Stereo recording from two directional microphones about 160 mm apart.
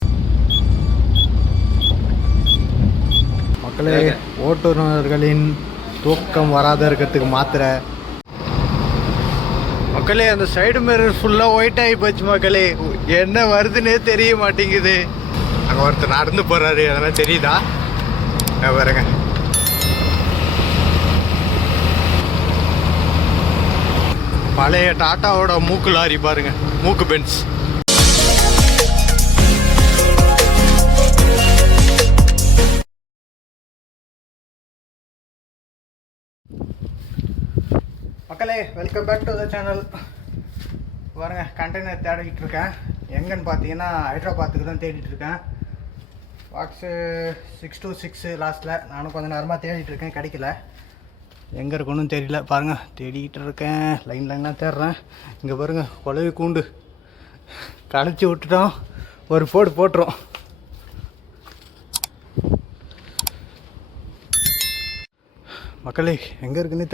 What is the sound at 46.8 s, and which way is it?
Speech, 15° right (ahead or behind).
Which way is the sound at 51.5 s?
5° right (ahead or behind).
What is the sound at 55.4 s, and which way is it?
Speech, centre (ahead or behind).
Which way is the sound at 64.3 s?
Centre (ahead or behind).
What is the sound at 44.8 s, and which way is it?
Speech, 10° right (ahead or behind).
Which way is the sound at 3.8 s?
10° left (ahead or behind).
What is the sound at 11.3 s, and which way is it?
Speech, 5° left (ahead or behind).